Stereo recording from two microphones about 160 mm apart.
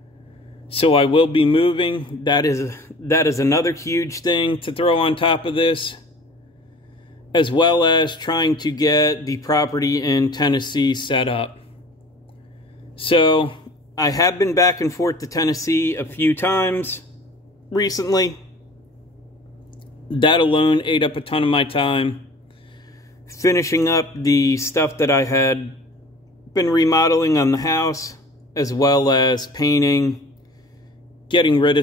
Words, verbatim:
So I will be moving. That is, that is another huge thing to throw on top of this, as well as trying to get the property in Tennessee set up. So I have been back and forth to Tennessee a few times recently. That alone ate up a ton of my time. Finishing up the stuff that I had been remodeling on the house, as well as painting, getting rid of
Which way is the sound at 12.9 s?
35° left (ahead or behind).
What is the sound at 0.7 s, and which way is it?
A man's voice, 35° left (ahead or behind).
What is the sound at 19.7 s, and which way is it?
Speech, 30° left (ahead or behind).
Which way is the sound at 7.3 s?
30° left (ahead or behind).